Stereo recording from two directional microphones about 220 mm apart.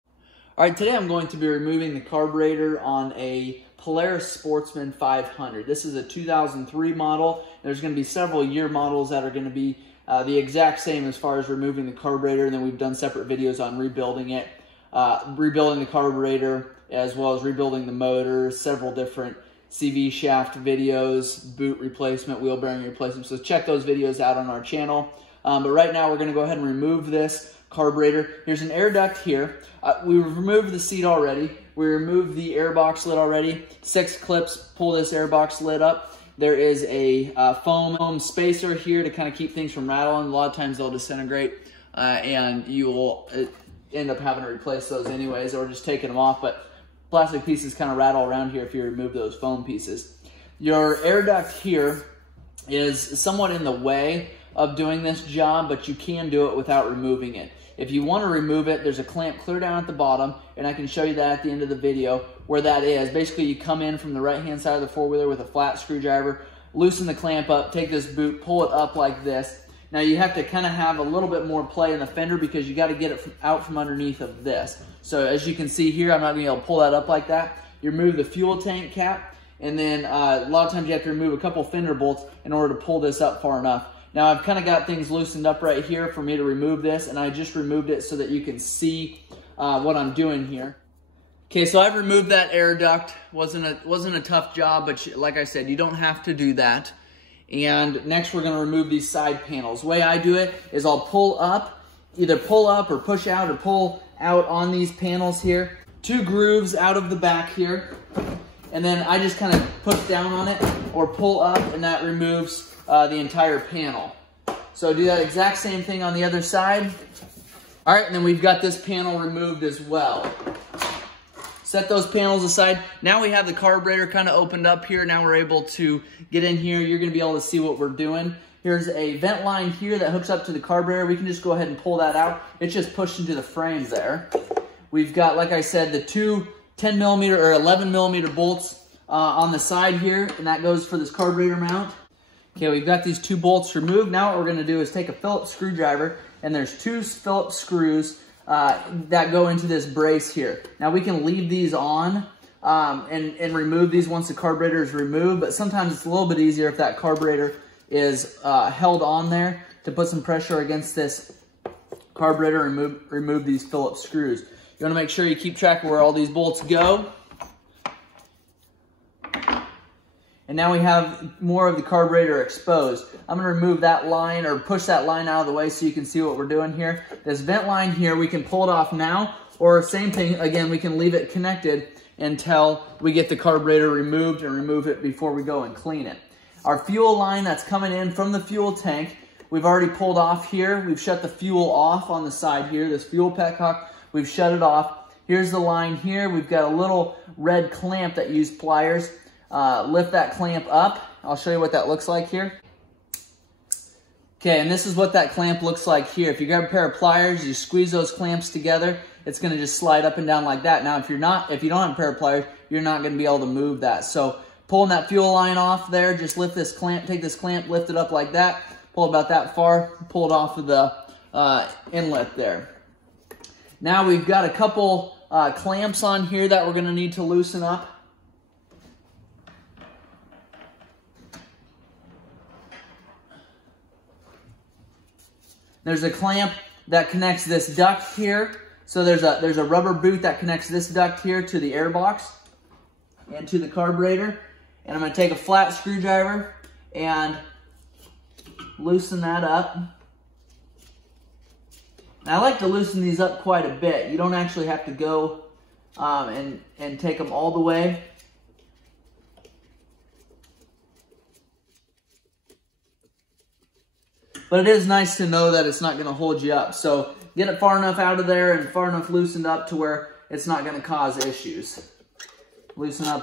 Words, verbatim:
All right, today I'm going to be removing the carburetor on a Polaris Sportsman five hundred. This is a two thousand three model. There's going to be several year models that are going to be uh, the exact same as far as removing the carburetor, and then we've done separate videos on rebuilding it, uh, rebuilding the carburetor, as well as rebuilding the motor, several different C V shaft videos, boot replacement, wheel bearing replacement. So check those videos out on our channel. Um, but right now we're going to go ahead and remove this carburetor. Here's an air duct here. Uh, we removed the seat already. We removed the air box lid already. Six clips pull this air box lid up. There is a uh, foam, foam spacer here to kind of keep things from rattling. A lot of times they'll disintegrate uh, and you will uh, end up having to replace those anyways, or just taking them off. But plastic pieces kind of rattle around here if you remove those foam pieces. Your air duct here is somewhat in the way of doing this job, but you can do it without removing it. If you want to remove it, there's a clamp clear down at the bottom, and I can show you that at the end of the video where that is. Basically, you come in from the right-hand side of the four-wheeler with a flat screwdriver, loosen the clamp up, take this boot, pull it up like this. Now, you have to kind of have a little bit more play in the fender because you got to get it from, out from underneath of this. So, as you can see here, I'm not going to be able to pull that up like that. You remove the fuel tank cap, and then uh, a lot of times you have to remove a couple fender bolts in order to pull this up far enough. Now I've kind of got things loosened up right here for me to remove this, and I just removed it so that you can see uh, what I'm doing here. Okay, so I've removed that air duct. Wasn't a, wasn't a tough job, but like I said, you don't have to do that. And next we're going to remove these side panels. The way I do it is I'll pull up, either pull up or push out or pull out on these panels here. Two grooves out of the back here. And then I just kind of push down on it or pull up, and that removes Uh, the entire panel. So do that exact same thing on the other side. All right, and then we've got this panel removed as well. Set those panels aside. Now we have the carburetor kind of opened up here. Now we're able to get in here. You're going to be able to see what we're doing. Here's a vent line here that hooks up to the carburetor. We can just go ahead and pull that out. It's just pushed into the frames there. We've got, like I said, the two ten millimeter or eleven millimeter bolts uh, on the side here, and that goes for this carburetor mount. Okay, we've got these two bolts removed. Now what we're going to do is take a Phillips screwdriver, and there's two Phillips screws uh, that go into this brace here. Now we can leave these on um, and, and remove these once the carburetor is removed, but sometimes it's a little bit easier if that carburetor is uh, held on there to put some pressure against this carburetor and remove, remove these Phillips screws. You want to make sure you keep track of where all these bolts go. And now we have more of the carburetor exposed. I'm going to remove that line or push that line out of the way so you can see what we're doing here. This vent line here, we can pull it off now, or same thing, again, we can leave it connected until we get the carburetor removed and remove it before we go and clean it. Our fuel line that's coming in from the fuel tank, we've already pulled off here. We've shut the fuel off on the side here, this fuel petcock, we've shut it off. Here's the line here. We've got a little red clamp that used pliers. Uh, lift that clamp up. I'll show you what that looks like here. Okay, and this is what that clamp looks like here. If you grab a pair of pliers, you squeeze those clamps together, it's going to just slide up and down like that. Now, if you're not, if you don't have a pair of pliers, you're not going to be able to move that. So, pulling that fuel line off there, just lift this clamp, take this clamp, lift it up like that, pull about that far, pull it off of the uh, inlet there. Now we've got a couple uh, clamps on here that we're going to need to loosen up. There's a clamp that connects this duct here. So there's a, there's a rubber boot that connects this duct here to the air box and to the carburetor. And I'm going to take a flat screwdriver and loosen that up. And I like to loosen these up quite a bit. You don't actually have to go um, and, and take them all the way. But it is nice to know that it's not going to hold you up. So get it far enough out of there and far enough loosened up to where it's not going to cause issues. Loosen up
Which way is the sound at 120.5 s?
Centre (ahead or behind).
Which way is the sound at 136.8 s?
25° left (ahead or behind).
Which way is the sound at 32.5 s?
25° left (ahead or behind).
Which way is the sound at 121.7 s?
20° left (ahead or behind).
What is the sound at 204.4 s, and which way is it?
Speech, 15° left (ahead or behind).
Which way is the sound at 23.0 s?
25° left (ahead or behind).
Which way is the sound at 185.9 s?
Centre (ahead or behind).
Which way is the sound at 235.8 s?
15° left (ahead or behind).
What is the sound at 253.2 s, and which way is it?
A man's voice, centre (ahead or behind).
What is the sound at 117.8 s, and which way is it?
A man's voice, 20° left (ahead or behind).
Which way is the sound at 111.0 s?
25° left (ahead or behind).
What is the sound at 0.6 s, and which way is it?
Speech, 25° left (ahead or behind).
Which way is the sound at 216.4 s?
20° left (ahead or behind).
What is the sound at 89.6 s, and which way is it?
A man's voice, 25° left (ahead or behind).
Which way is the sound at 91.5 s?
25° left (ahead or behind).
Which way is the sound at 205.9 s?
20° left (ahead or behind).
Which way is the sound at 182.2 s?
20° left (ahead or behind).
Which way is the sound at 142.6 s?
20° left (ahead or behind).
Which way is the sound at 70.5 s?
25° left (ahead or behind).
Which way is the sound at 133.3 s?
20° left (ahead or behind).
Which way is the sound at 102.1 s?
20° left (ahead or behind).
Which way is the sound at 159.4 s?
15° left (ahead or behind).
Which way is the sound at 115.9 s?
15° left (ahead or behind).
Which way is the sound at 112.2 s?
25° left (ahead or behind).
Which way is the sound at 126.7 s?
25° left (ahead or behind).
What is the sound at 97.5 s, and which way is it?
Speech, 35° left (ahead or behind).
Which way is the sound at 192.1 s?
20° left (ahead or behind).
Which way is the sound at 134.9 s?
15° left (ahead or behind).